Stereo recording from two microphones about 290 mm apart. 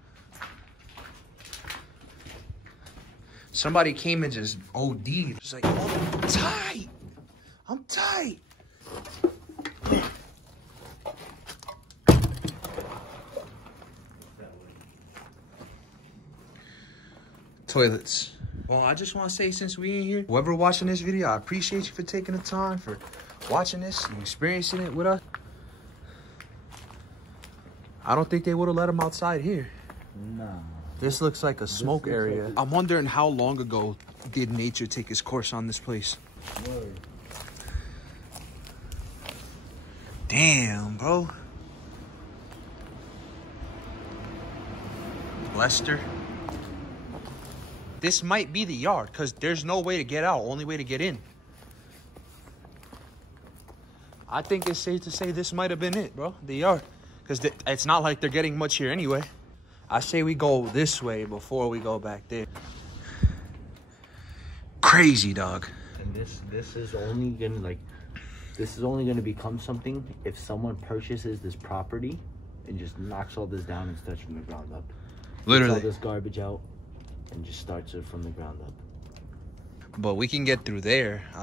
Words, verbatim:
Somebody came and just O D'd. It's like, oh, I'm tight. I'm tight. Toilets. Well, I just want to say, since we in here, whoever watching this video, I appreciate you for taking the time for watching this and experiencing it with us. I don't think they would have let them outside here. No. This looks like a smoke area. Like I'm wondering how long ago did nature take its course on this place? Word. Damn, bro. Lester. This might be the yard, because there's no way to get out. Only way to get in. I think it's safe to say this might have been it, bro. The yard. Because it's not like they're getting much here anyway. I say we go this way before we go back there. Crazy, dog. And this this is only gonna like this is only gonna become something if someone purchases this property and just knocks all this down and starts from the ground up. Literally. Takes all this garbage out and just starts it from the ground up. But we can get through there.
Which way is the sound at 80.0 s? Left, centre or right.
Centre.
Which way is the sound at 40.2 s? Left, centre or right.
Centre.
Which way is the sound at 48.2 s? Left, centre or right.
Centre.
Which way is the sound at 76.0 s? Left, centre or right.
Centre.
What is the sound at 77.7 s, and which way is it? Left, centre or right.
Speech, centre.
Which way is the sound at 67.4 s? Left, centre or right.
Centre.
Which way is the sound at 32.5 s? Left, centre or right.
Centre.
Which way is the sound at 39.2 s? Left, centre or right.
Centre.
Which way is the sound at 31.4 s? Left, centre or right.
Centre.